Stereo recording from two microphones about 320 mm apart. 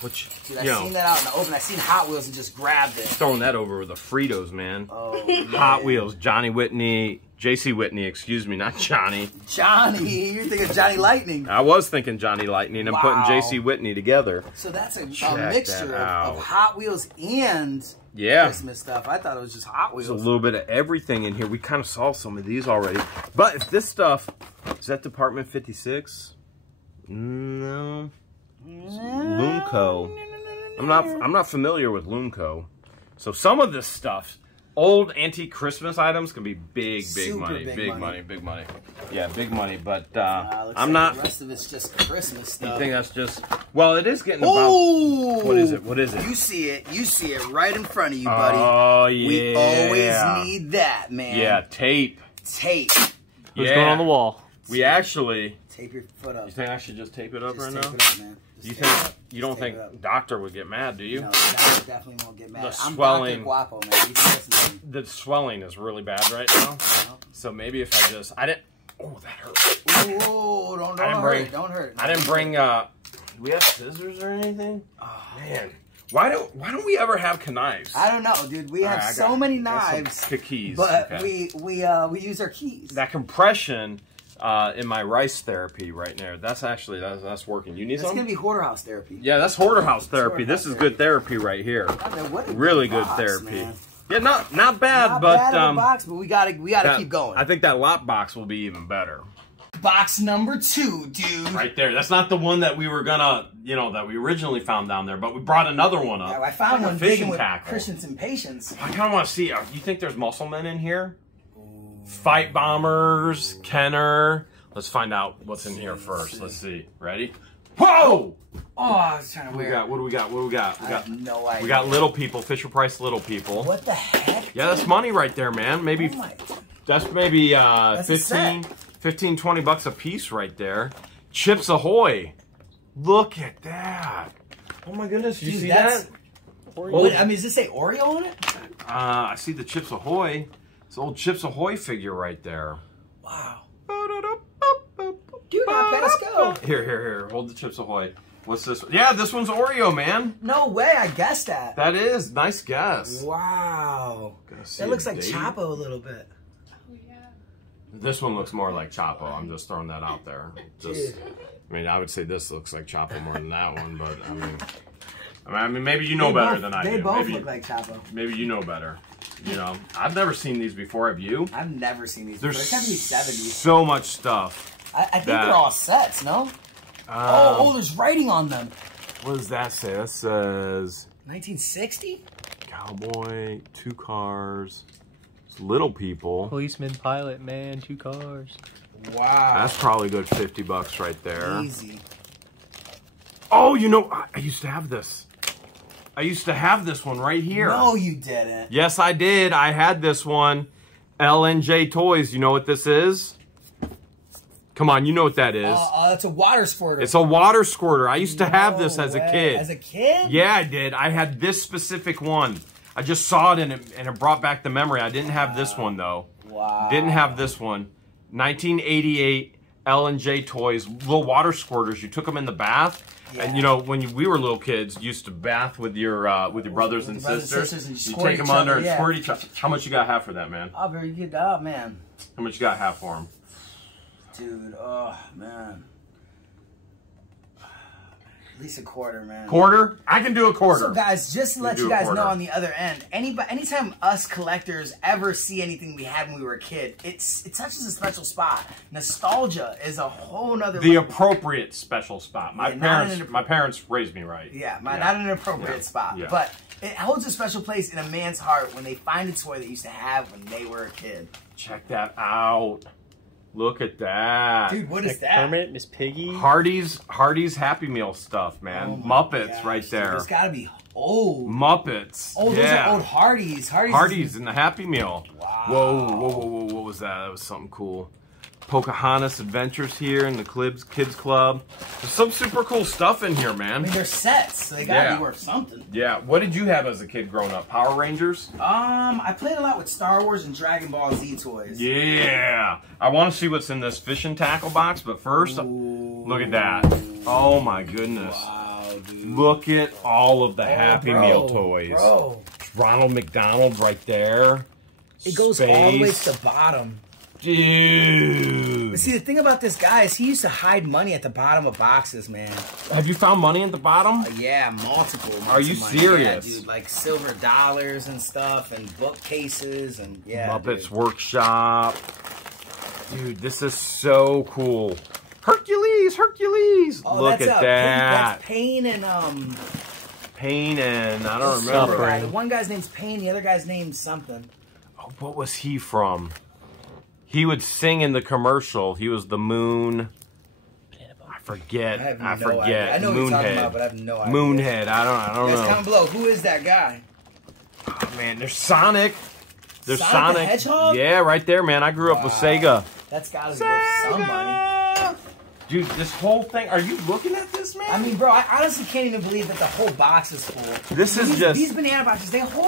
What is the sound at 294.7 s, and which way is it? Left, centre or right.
Speech, centre.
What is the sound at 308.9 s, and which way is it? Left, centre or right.
Speech, right.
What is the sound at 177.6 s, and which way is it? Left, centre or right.
Speech, centre.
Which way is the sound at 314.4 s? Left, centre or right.
Right.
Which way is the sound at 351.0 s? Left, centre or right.
Centre.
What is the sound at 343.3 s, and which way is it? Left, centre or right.
Speech, right.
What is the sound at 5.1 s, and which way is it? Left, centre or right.
Speech, centre.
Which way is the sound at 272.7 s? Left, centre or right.
Right.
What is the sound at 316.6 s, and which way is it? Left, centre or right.
Speech, right.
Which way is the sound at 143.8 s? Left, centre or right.
Centre.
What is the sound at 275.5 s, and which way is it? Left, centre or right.
Speech, right.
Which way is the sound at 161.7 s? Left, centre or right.
Left.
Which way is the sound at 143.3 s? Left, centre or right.
Centre.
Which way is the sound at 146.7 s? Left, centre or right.
Centre.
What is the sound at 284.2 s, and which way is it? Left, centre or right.
Chopping, centre.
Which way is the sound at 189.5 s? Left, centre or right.
Centre.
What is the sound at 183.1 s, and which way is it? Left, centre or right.
Speech, centre.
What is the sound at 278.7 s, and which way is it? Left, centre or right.
Speech, centre.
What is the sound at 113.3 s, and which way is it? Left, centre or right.
Speech, centre.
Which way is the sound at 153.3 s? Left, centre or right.
Centre.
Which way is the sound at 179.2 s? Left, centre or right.
Centre.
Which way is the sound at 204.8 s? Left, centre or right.
Centre.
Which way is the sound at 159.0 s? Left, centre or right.
Centre.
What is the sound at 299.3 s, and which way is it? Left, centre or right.
Speech, centre.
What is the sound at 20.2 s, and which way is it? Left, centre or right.
Speech, centre.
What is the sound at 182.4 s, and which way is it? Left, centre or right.
Crumpling, centre.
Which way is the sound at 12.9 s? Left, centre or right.
Centre.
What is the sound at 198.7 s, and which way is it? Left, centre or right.
Speech, centre.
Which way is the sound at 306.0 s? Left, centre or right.
Right.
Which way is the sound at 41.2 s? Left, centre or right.
Centre.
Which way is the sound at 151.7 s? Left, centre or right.
Centre.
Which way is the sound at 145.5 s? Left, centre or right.
Centre.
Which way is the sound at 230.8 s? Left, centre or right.
Centre.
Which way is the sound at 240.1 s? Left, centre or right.
Centre.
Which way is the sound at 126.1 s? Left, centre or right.
Centre.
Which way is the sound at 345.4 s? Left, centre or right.
Right.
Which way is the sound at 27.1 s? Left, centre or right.
Centre.